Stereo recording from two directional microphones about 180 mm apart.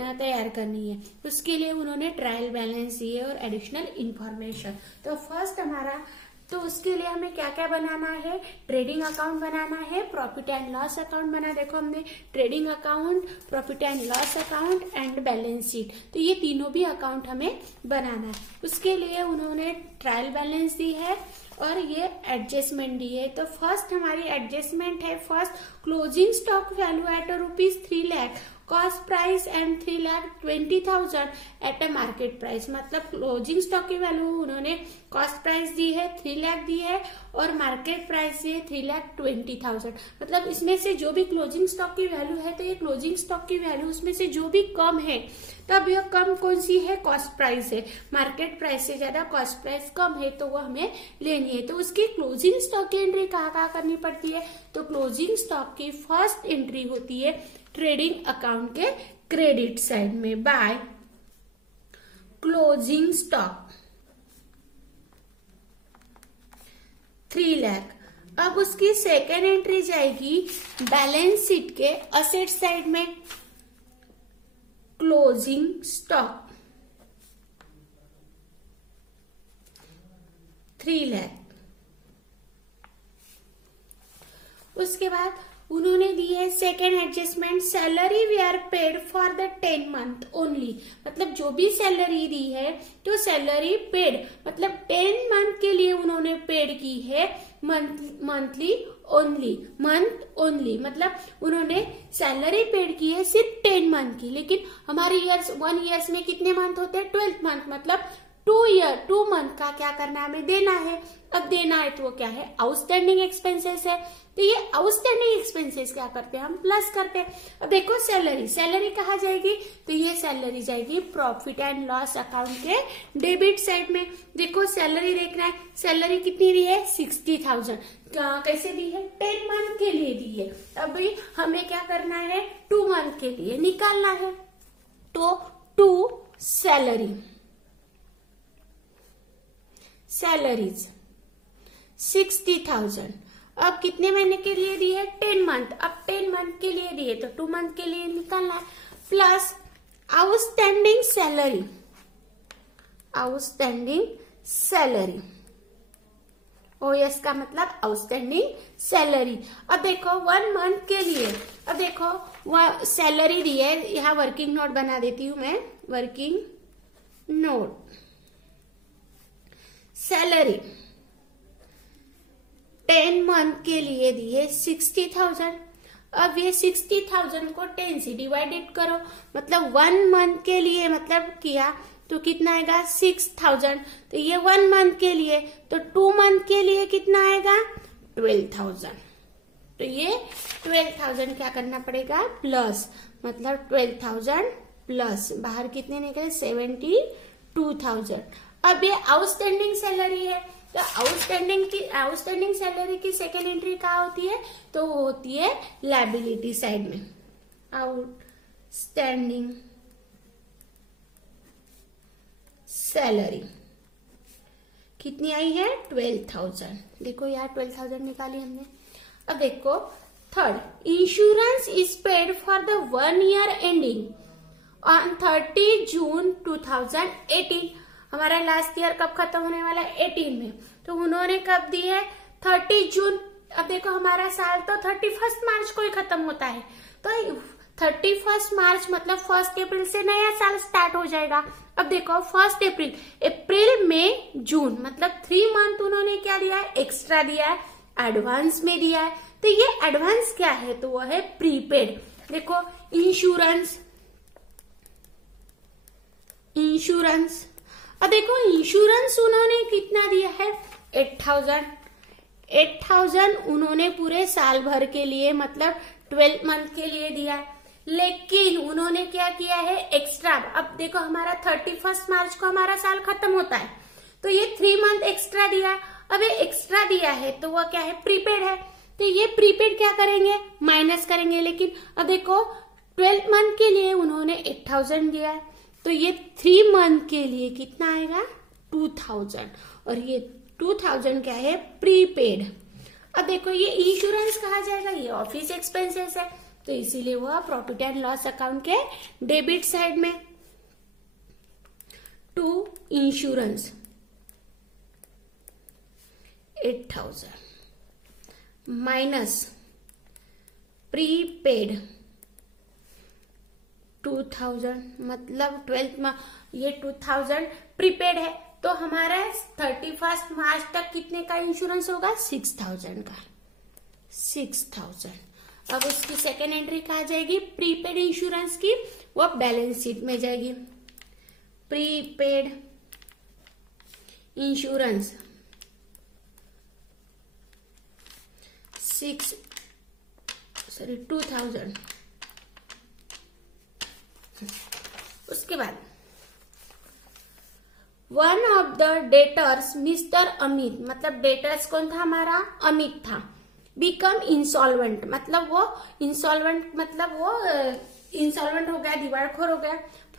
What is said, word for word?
तैयार करनी है। उसके लिए उन्होंने ट्रायल बैलेंस दिए और एडिशनल इंफॉर्मेशन। तो फर्स्ट हमारा तो उसके लिए हमें क्या क्या बनाना है, ट्रेडिंग अकाउंट बनाना है, प्रॉफिट एंड लॉस अकाउंट बना, देखो हमने trading account, profit and loss account and balance sheet, तो ये तीनों भी अकाउंट हमें बनाना है। उसके लिए उन्होंने ट्रायल बैलेंस दी है और ये एडजस्टमेंट दी है। तो फर्स्ट हमारी एडजस्टमेंट है, first closing stock value eight rupees three lakh cost price and three lakh twenty thousand at a market price, मतलब क्लोजिंग स्टॉक की वैल्यू उन्होंने कॉस्ट प्राइस दी है थ्री लाख दी है और मार्केट प्राइस दी है थ्री लाख ट्वेंटी थाउजेंड। मतलब इसमें से जो भी क्लोजिंग स्टॉक की वैल्यू है तो ये क्लोजिंग स्टॉक की वैल्यू उसमें से जो भी कम है, तब यह कम कौन सी है, कॉस्ट प्राइस है। मार्केट प्राइस से ज्यादा कॉस्ट प्राइस कम है तो वो हमें लेनी है। तो उसकी क्लोजिंग स्टॉक की एंट्री कहाँ कहाँ करनी पड़ती है, तो क्लोजिंग स्टॉक की फर्स्ट एंट्री होती है ट्रेडिंग अकाउंट के क्रेडिट साइड में, by closing stock three lakh. अब उसकी सेकेंड एंट्री जाएगी बैलेंस शीट के असेट साइड में, क्लोजिंग स्टॉक थ्री लाख। उसके बाद उन्होंने दी है second adjustment, salary we are paid for the ten month only, मतलब जो भी सैलरी दी है तो सैलरी पेड मतलब टेन मंथ के लिए उन्होंने पेड की है, month monthly only, month only, मतलब उन्होंने सैलरी पेड की है सिर्फ टेन मंथ की। लेकिन हमारे ईयर्स वन ईयर्स में कितने मंथ होते हैं, ट्वेल्थ मंथ, मतलब टू ईयर टू मंथ का क्या करना है, हमें देना है। अब देना है तो वो क्या है, आउटस्टैंडिंग एक्सपेंसेस है। तो ये आउटस्टैंडिंग एक्सपेंसेस क्या करते हैं, हम प्लस करते हैं। अब देखो सैलरी, सैलरी कहाँ जाएगी, तो ये सैलरी जाएगी प्रॉफिट एंड लॉस अकाउंट के डेबिट साइड में। देखो सैलरी देखना है, सैलरी कितनी दी है, सिक्सटी थाउजेंड, कैसे दी है, टेन मंथ के लिए दी है। अभी हमें क्या करना है, टू मंथ के लिए निकालना है। तो to salary salaries sixty thousand, अब कितने महीने के लिए दी है, टेन मंथ, अब टेन मंथ के लिए दी है तो टू मंथ के लिए निकालना है, plus outstanding salary outstanding salary OS का मतलब आउटस्टैंडिंग सैलरी। अब देखो वन मंथ के लिए, अब देखो वह सैलरी दी है, यहाँ वर्किंग नोट बना देती हूं मैं, working note salary ten month के लिए दी है सिक्सटी थाउजेंड। अब ये सिक्सटी थाउजेंड को टेन से डिवाइडेड करो, मतलब वन मंथ के लिए मतलब किया तो कितना आएगा, सिक्स थाउजेंड। तो ये वन मंथ के लिए, तो टू मंथ के लिए कितना आएगा, ट्वेल्व थाउजेंड। तो ये ट्वेल्व थाउजेंड क्या करना पड़ेगा प्लस, मतलब ट्वेल्व थाउजेंड प्लस बाहर कितने निकले सेवेंटी टू थाउजेंड। अब ये आउटस्टैंडिंग सैलरी है, तो आउटस्टैंडिंग की आउटस्टैंडिंग सैलरी की सेकेंड एंट्री कहाँ होती है, तो वो होती है लायबिलिटी साइड में। आउटस्टैंडिंग सैलरी कितनी आई है ट्वेल्व थाउजेंड। देखो यार ट्वेल्व थाउजेंड निकाली हमने। अब देखो third, insurance is paid for the one year ending on thirty June two thousand eighteen. हमारा लास्ट ईयर कब खत्म होने वाला है एटीन में, तो उन्होंने कब दी है थर्टी जून। अब देखो हमारा साल तो थर्टी फर्स्ट मार्च को ही खत्म होता है, तो थर्टी फर्स्ट मार्च मतलब फर्स्ट अप्रैल से नया साल स्टार्ट हो जाएगा। अब देखो फर्स्ट अप्रैल, अप्रैल मई जून मतलब थ्री मंथ उन्होंने क्या दिया है एक्स्ट्रा दिया है, एडवांस में दिया है। तो ये एडवांस क्या है, तो वो है प्रीपेड। देखो इंश्योरेंस, इंश्योरेंस अब देखो इंश्योरेंस उन्होंने कितना दिया है एट थाउजेंड। एट थाउजेंड उन्होंने पूरे साल भर के लिए मतलब ट्वेल्व मंथ के लिए दिया है, लेकिन उन्होंने क्या किया है एक्स्ट्रा। अब देखो हमारा थर्टी फर्स्ट मार्च को हमारा साल खत्म होता है, तो ये थ्री मंथ एक्स्ट्रा दिया है। अब ये एक्स्ट्रा दिया है तो वह क्या है प्रीपेड है, तो ये प्रीपेड क्या करेंगे माइनस करेंगे। लेकिन अब देखो ट्वेल्व मंथ के लिए उन्होंने एट थाउजेंड दिया है, तो ये थ्री मंथ के लिए कितना आएगा टू थाउजेंड, और ये टू थाउजेंड क्या है प्रीपेड। अब देखो ये इंश्योरेंस कहा जाएगा, ये ऑफिस एक्सपेंसेस है, तो इसीलिए वह प्रॉफिट एंड लॉस अकाउंट के डेबिट साइड में। To insurance eight thousand minus prepaid two thousand, मतलब ट्वेल्थ में ये टू थाउजेंड प्रीपेड है, तो हमारा थर्टी फर्स्ट मार्च तक कितने का इंश्योरेंस होगा सिक्स थाउजेंड का, सिक्स थाउजेंड। अब उसकी सेकेंड एंट्री कहा जाएगी प्रीपेड इंश्योरेंस की, वो बैलेंस शीट में जाएगी। Prepaid insurance six sorry two thousand. उसके बाद one of the debtors mister Amit, मतलब डेटर्स कौन था हमारा अमित था, बिकम इंसॉल्वेंट, मतलब वो इंसॉल्वेंट मतलब वो इंसॉल्वेंट हो गया, दिवाळखोर हो गया।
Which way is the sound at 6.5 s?
15° right (ahead or behind).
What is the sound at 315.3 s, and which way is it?
Speech, 45° right (ahead or behind).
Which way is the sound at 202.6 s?
25° right (ahead or behind).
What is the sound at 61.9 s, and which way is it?
A woman's voice, 60° right (ahead or behind).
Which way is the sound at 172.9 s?
40° right (ahead or behind).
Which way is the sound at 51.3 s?
45° right (ahead or behind).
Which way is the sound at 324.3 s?
35° right (ahead or behind).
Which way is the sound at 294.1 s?
25° right (ahead or behind).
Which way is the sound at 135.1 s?
35° right (ahead or behind).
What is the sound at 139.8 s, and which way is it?
A woman's voice, 30° right (ahead or behind).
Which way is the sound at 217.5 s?
20° right (ahead or behind).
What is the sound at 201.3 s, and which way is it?
A woman's voice, centre (ahead or behind).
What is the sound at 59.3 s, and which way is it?
A woman's voice, 55° right (ahead or behind).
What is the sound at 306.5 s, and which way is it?
A woman's voice, 50° right (ahead or behind).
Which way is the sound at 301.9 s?
55° right (ahead or behind).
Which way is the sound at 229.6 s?
30° right (ahead or behind).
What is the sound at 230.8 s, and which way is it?
A woman's voice, centre (ahead or behind).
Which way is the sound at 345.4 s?
Centre (ahead or behind).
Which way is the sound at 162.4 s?
35° right (ahead or behind).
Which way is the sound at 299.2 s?
45° right (ahead or behind).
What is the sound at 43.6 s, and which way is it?
A woman's voice, 50° right (ahead or behind).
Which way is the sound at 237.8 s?
25° right (ahead or behind).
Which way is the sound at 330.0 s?
55° right (ahead or behind).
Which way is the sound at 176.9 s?
30° right (ahead or behind).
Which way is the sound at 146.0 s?
25° right (ahead or behind).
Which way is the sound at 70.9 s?
40° right (ahead or behind).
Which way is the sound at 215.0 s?
45° right (ahead or behind).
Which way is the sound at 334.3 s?
55° right (ahead or behind).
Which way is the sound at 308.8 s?
50° right (ahead or behind).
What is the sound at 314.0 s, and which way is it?
Speech, 45° right (ahead or behind).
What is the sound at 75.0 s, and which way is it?
A woman's voice, 60° right (ahead or behind).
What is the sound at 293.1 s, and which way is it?
A woman's voice, 40° right (ahead or behind).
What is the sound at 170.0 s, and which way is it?
Speech, 45° right (ahead or behind).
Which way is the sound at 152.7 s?
20° right (ahead or behind).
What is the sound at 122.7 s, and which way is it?
A woman's voice, 35° right (ahead or behind).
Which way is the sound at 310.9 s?
50° right (ahead or behind).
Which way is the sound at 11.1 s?
50° right (ahead or behind).